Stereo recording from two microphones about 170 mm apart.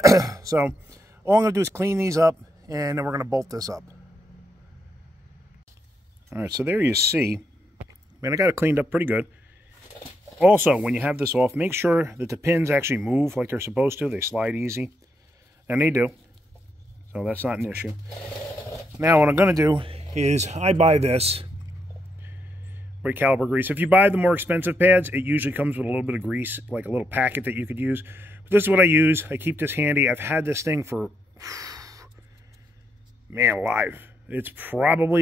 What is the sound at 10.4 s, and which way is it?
Speech, 5° right (ahead or behind).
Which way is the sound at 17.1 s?
10° right (ahead or behind).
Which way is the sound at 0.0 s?
20° right (ahead or behind).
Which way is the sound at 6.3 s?
15° right (ahead or behind).